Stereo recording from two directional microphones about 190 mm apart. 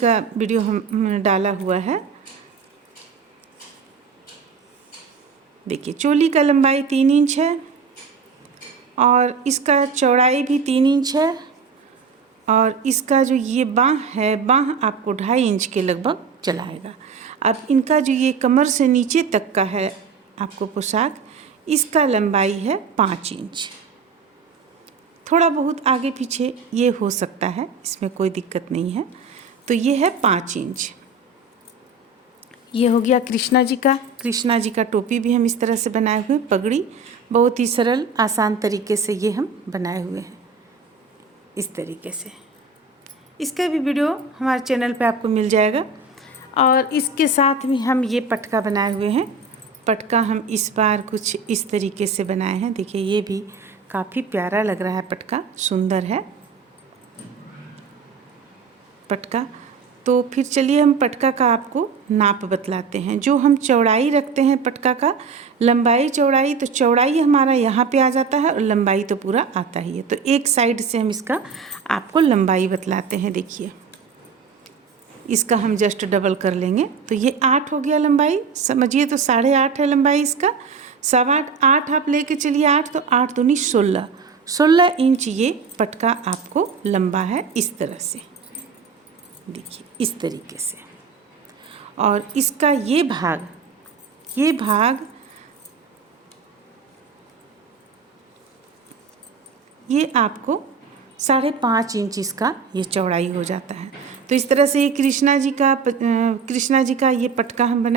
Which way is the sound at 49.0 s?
30° right (ahead or behind).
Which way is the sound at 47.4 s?
30° left (ahead or behind).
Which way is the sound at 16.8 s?
35° right (ahead or behind).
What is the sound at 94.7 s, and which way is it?
A woman's voice, 30° right (ahead or behind).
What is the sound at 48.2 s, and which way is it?
Speech, 10° right (ahead or behind).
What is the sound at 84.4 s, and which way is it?
A woman's voice, 20° right (ahead or behind).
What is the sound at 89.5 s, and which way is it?
Speech, 30° right (ahead or behind).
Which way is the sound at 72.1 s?
30° right (ahead or behind).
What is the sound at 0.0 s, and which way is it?
A woman's voice, 35° right (ahead or behind).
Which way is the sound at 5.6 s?
35° right (ahead or behind).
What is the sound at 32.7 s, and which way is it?
A woman's voice, 35° left (ahead or behind).